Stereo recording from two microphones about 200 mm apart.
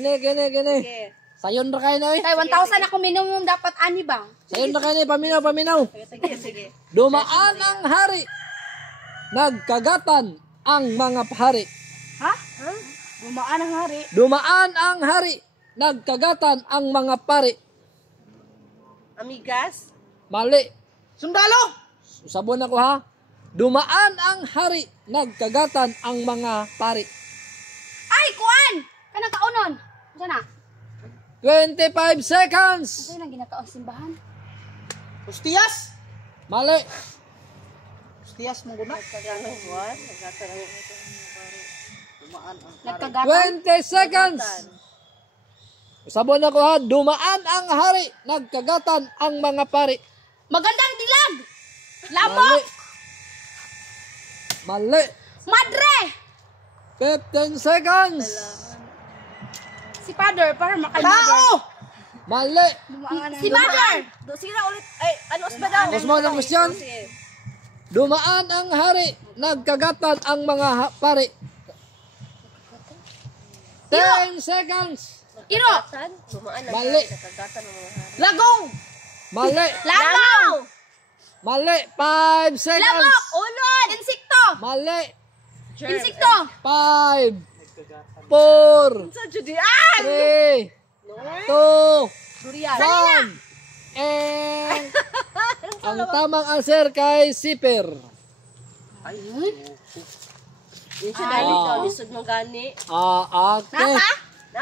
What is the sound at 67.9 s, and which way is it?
A man's voice, 15° right (ahead or behind).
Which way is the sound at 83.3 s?
10° left (ahead or behind).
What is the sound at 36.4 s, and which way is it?
A man's voice, 25° right (ahead or behind).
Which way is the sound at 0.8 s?
10° left (ahead or behind).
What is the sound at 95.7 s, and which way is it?
Speech, 25° right (ahead or behind).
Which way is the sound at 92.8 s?
20° right (ahead or behind).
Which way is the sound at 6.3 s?
5° left (ahead or behind).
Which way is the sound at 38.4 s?
15° left (ahead or behind).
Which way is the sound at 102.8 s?
5° right (ahead or behind).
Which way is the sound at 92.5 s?
5° right (ahead or behind).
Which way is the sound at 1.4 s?
20° right (ahead or behind).